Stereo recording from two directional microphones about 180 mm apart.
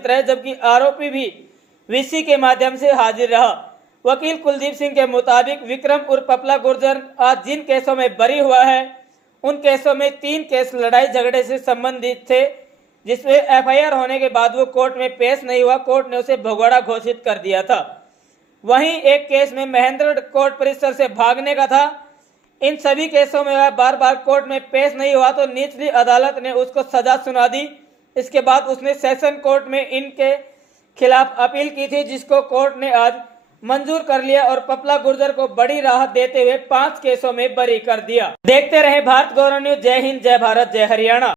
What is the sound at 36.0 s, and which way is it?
Speech, centre (ahead or behind).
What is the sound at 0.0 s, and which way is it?
A man's voice, centre (ahead or behind).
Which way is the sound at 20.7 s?
Centre (ahead or behind).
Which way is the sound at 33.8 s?
20° left (ahead or behind).